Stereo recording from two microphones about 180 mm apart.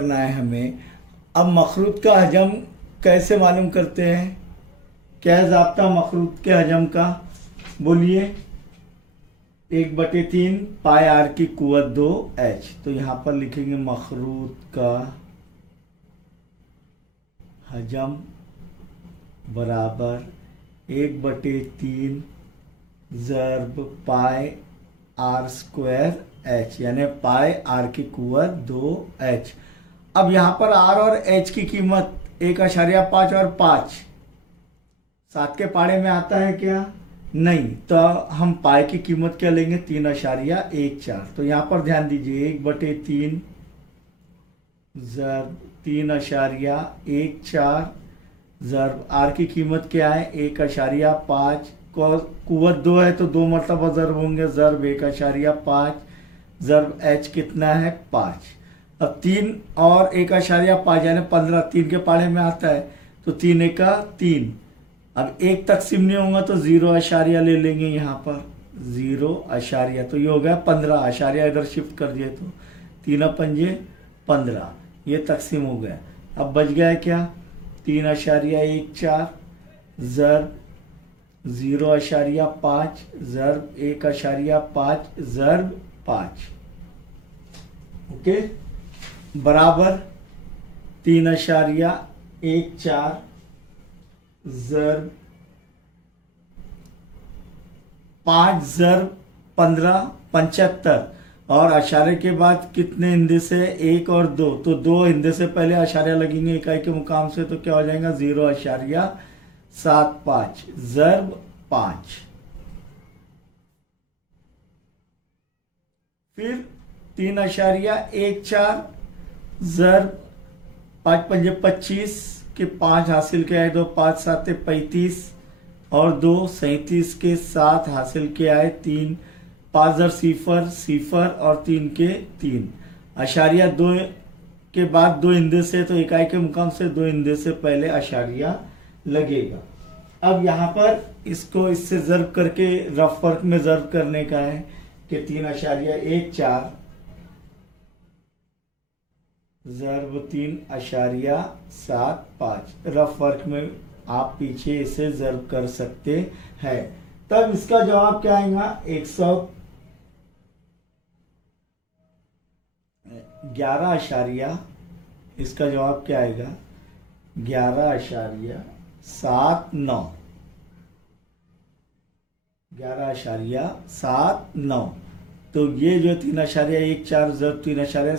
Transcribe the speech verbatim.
करना है हमें। अब मखरूत का हजम कैसे मालूम करते हैं? क्या है ज़ाब्ता मखरूत के हजम का? बोलिए। एक बटे तीन पाई आर की कुव्वत दो एच। तो यहाँ पर लिखेंगे मखरूत का हजम बराबर एक बटे तीन ज़र्ब पाई आर स्क्वायर एच, यानी पाई आर की कुव्वत दो एच। अब यहाँ पर आर और एच की कीमत एक अशारिया पाँच और पाँच सात के पाड़े में आता है क्या? नहीं। तो हम पाई की कीमत क्या लेंगे? तीन अशारिया एक चार। तो यहाँ पर ध्यान दीजिए एक बटे तीन ज़र्ब तीन अशारिया एक चार ज़र्ब आर की कीमत क्या है? एक अशारिया पाँच। कुव्वत दो है तो दो मरतबा ज़र्ब होंगे, ज़र्ब एक अशारिया पाँच ज़र्ब एच कितना है? पाँच। अब तीन और एक अशारिया पाँच यानी पंद्रह तीन के पाड़े में आता है, तो तीन एक का तीन। अब एक तकसीम नहीं होगा तो ज़ीरो अशारिया ले लेंगे यहाँ पर, ज़ीरो अशारिया। तो ये हो गया पंद्रह, अशारिया इधर शिफ्ट कर दिए तो तीन पंजे पंद्रह, ये तकसीम हो गया। अब बच गया क्या? तीन अशारिया एक चार ज़र्ब ज़ीरो अशारिया पाँच ज़र्ब एक अशारिया पाँच ज़र्ब पाँच, ओके, बराबर तीन अशारिया एक चार ज़र्ब पाँच ज़र्ब पंद्रह पंचहत्तर, और अशारे के बाद कितने हिंदे से? एक और दो, तो दो हिंदे से पहले अशारिया लगेंगे इकाई के मुकाम से, तो क्या हो जाएगा? ज़ीरो अशारिया सात पाँच ज़र्ब पाँच। फिर तीन अशारिया एक चार ज़र्ब पाँच पंजे पच्चीस के पाँच हासिल के आए, दो पाँच सात पैंतीस और दो सैंतीस के सात हासिल के आए, तीन पाँच ज़र सिफर सिफर और तीन के तीन। अशारिया दो के बाद दो हिंदे से, तो इकाई के मुकाम से दो हिंदे से पहले अशारिया लगेगा। अब यहाँ पर इसको इससे ज़र्ब करके रफ वर्क में ज़र्ब करने का है कि तीन अशारिया एक चार ज़र्ब तीन अशारिया सात पाँच, रफ वर्क में आप पीछे इसे ज़र्ब कर सकते हैं। तब इसका जवाब क्या आएगा? एक सौ ग्यारह अशारिया, इसका जवाब क्या आएगा? ग्यारह अशारिया सात नौ, ग्यारह अशारिया सात नौ। तो ये जो तीन अशारिया एक चार ज़र्ब तीन अशारिया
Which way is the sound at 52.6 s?
55° right (ahead or behind).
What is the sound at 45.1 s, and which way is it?
Speech, 55° right (ahead or behind).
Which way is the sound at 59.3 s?
55° right (ahead or behind).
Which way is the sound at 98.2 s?
55° right (ahead or behind).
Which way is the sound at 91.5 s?
60° right (ahead or behind).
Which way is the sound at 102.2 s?
60° right (ahead or behind).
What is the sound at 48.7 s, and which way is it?
Speech, 55° right (ahead or behind).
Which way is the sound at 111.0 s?
55° right (ahead or behind).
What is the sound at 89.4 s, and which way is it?
Speech, 55° right (ahead or behind).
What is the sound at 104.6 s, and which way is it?
Speech, 55° right (ahead or behind).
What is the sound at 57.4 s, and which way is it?
Speech, 55° right (ahead or behind).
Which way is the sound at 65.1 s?
65° right (ahead or behind).